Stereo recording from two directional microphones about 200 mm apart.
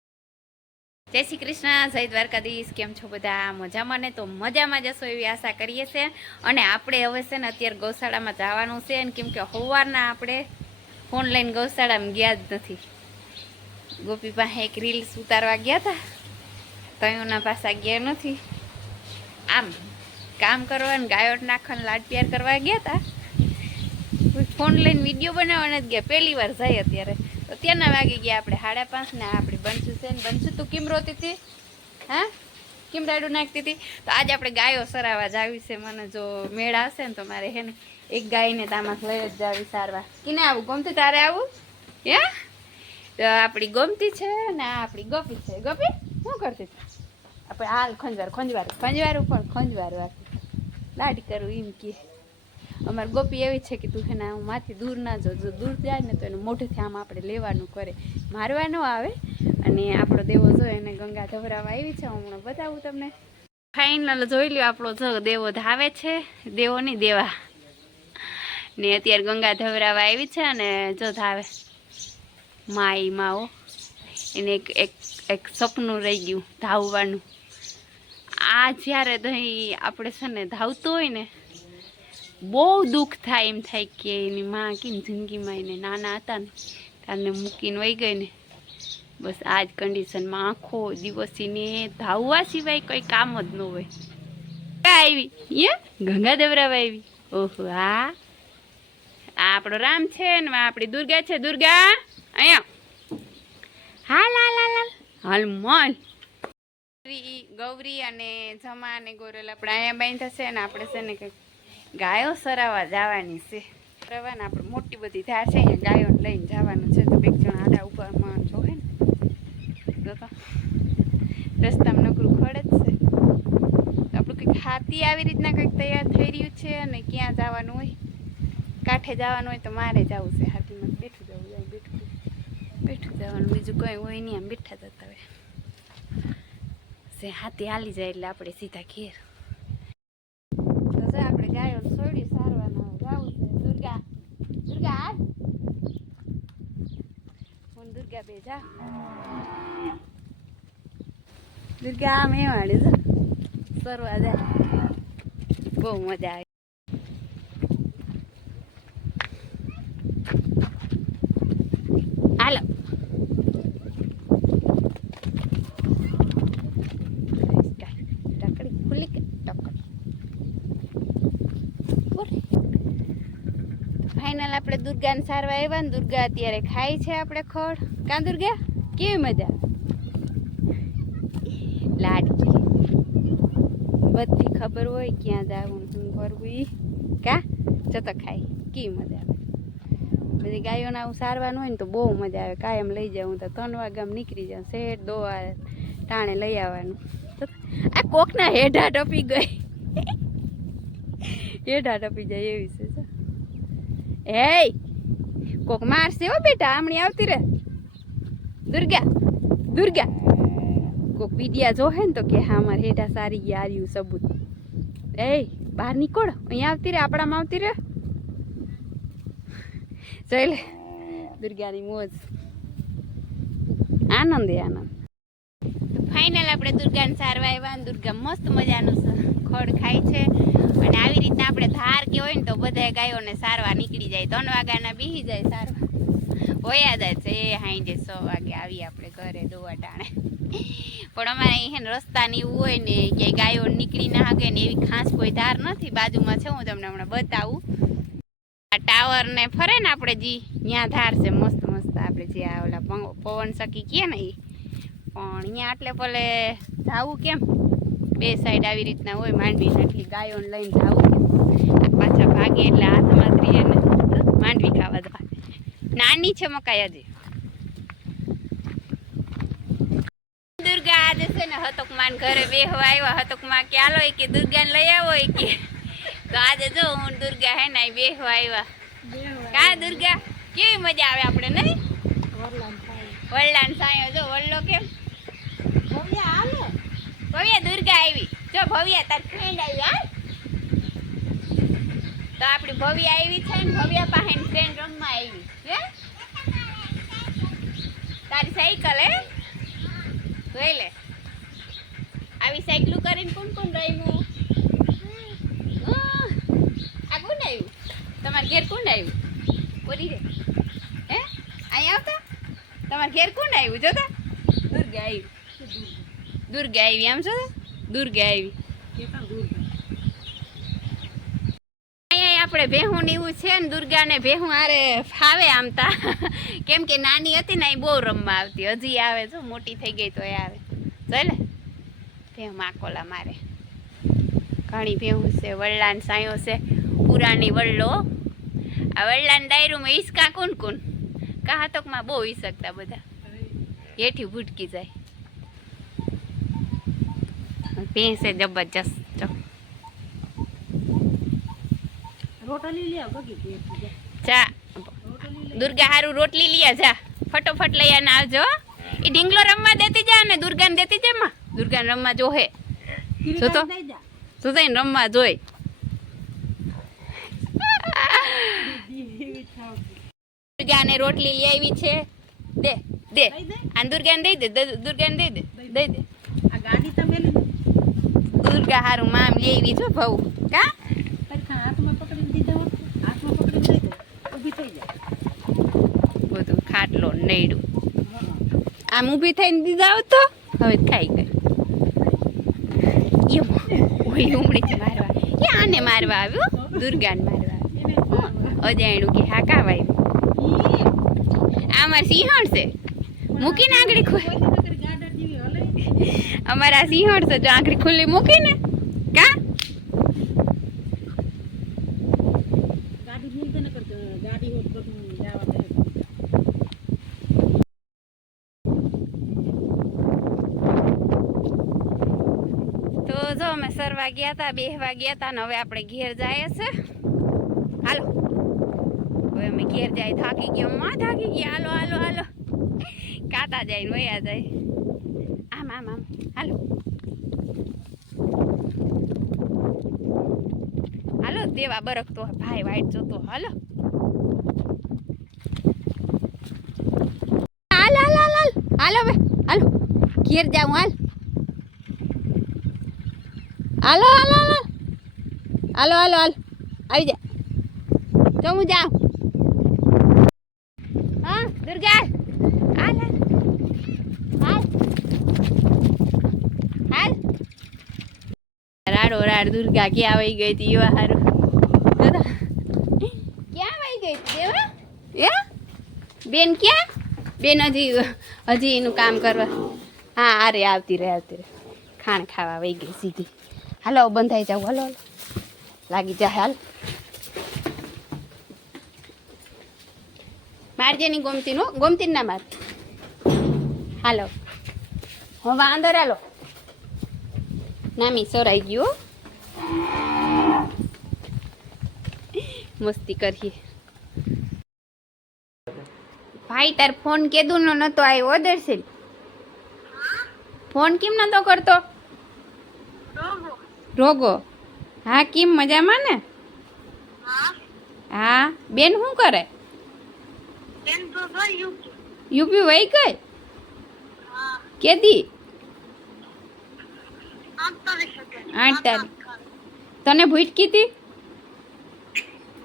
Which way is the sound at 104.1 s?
10° right (ahead or behind).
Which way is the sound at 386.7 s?
5° right (ahead or behind).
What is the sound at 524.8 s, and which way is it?
A woman's voice, 5° left (ahead or behind).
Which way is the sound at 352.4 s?
10° left (ahead or behind).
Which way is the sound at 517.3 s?
20° right (ahead or behind).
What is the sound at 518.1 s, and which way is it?
A woman's voice, centre (ahead or behind).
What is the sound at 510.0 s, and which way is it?
Fowl, 10° right (ahead or behind).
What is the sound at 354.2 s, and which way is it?
A woman's voice, 5° right (ahead or behind).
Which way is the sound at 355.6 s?
5° right (ahead or behind).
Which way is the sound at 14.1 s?
5° right (ahead or behind).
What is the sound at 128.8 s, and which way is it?
Speech, 5° left (ahead or behind).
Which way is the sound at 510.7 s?
Centre (ahead or behind).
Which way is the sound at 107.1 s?
Centre (ahead or behind).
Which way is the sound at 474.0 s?
35° left (ahead or behind).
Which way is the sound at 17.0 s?
Centre (ahead or behind).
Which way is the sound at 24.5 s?
5° right (ahead or behind).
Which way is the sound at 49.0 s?
15° right (ahead or behind).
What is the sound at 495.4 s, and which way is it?
Speech, 10° left (ahead or behind).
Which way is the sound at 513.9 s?
Centre (ahead or behind).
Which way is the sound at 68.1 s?
5° right (ahead or behind).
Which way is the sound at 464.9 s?
20° right (ahead or behind).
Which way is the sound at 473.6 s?
55° left (ahead or behind).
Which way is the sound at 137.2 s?
Centre (ahead or behind).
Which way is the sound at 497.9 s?
25° left (ahead or behind).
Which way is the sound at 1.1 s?
Centre (ahead or behind).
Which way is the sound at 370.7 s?
15° right (ahead or behind).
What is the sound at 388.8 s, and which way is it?
A woman's voice, 15° right (ahead or behind).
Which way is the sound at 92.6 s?
5° right (ahead or behind).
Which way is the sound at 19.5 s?
Centre (ahead or behind).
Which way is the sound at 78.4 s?
5° right (ahead or behind).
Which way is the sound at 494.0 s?
5° left (ahead or behind).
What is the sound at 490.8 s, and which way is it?
A woman's voice, 5° left (ahead or behind).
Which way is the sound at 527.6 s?
Centre (ahead or behind).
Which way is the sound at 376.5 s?
50° left (ahead or behind).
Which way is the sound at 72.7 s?
Centre (ahead or behind).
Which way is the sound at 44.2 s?
5° left (ahead or behind).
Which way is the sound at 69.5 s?
Centre (ahead or behind).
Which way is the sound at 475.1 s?
10° left (ahead or behind).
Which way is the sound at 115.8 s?
Centre (ahead or behind).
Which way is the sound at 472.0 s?
5° left (ahead or behind).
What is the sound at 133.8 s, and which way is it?
Speech, centre (ahead or behind).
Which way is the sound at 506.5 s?
5° left (ahead or behind).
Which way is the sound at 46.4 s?
Centre (ahead or behind).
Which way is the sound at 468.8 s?
Centre (ahead or behind).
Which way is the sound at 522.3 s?
5° left (ahead or behind).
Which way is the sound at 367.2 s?
15° right (ahead or behind).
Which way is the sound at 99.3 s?
5° right (ahead or behind).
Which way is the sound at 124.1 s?
5° left (ahead or behind).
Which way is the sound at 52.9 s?
Centre (ahead or behind).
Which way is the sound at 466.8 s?
Centre (ahead or behind).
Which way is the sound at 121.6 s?
5° left (ahead or behind).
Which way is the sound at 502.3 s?
Centre (ahead or behind).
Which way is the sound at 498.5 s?
10° left (ahead or behind).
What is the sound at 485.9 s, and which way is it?
A woman's voice, centre (ahead or behind).